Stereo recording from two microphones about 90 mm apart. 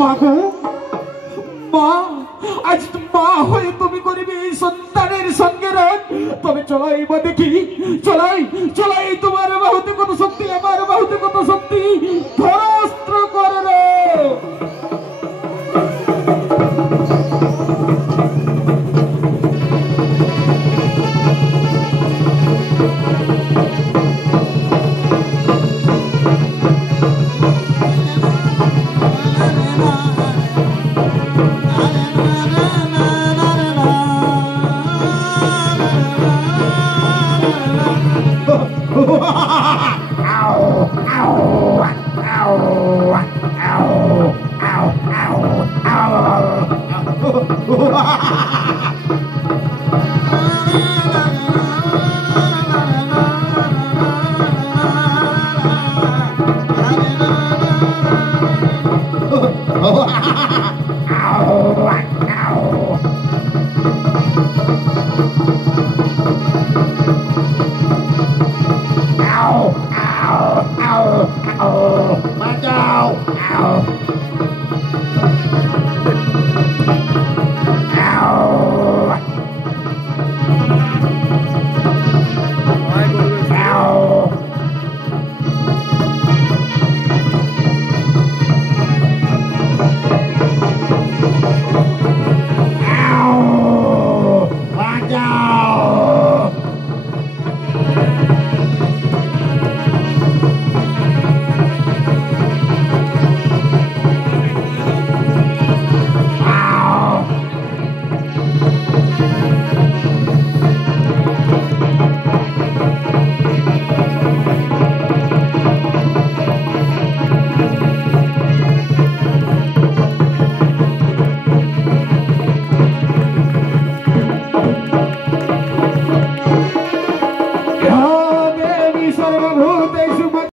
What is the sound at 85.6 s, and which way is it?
Music, 35° left (ahead or behind).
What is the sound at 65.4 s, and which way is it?
Music, 50° left (ahead or behind).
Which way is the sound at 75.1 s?
45° left (ahead or behind).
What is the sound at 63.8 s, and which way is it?
Music, 50° left (ahead or behind).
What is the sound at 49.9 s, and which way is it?
Music, 45° left (ahead or behind).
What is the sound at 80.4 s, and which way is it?
Music, 35° left (ahead or behind).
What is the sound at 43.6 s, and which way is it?
Music, 35° left (ahead or behind).